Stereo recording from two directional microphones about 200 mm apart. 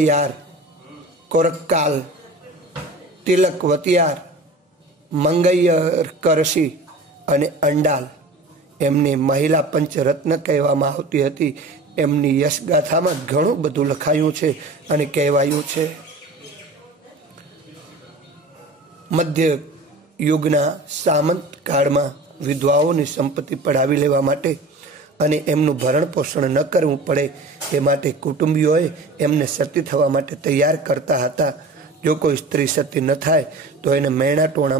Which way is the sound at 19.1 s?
35° right (ahead or behind).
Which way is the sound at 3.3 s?
35° right (ahead or behind).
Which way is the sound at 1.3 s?
40° right (ahead or behind).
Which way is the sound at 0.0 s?
35° right (ahead or behind).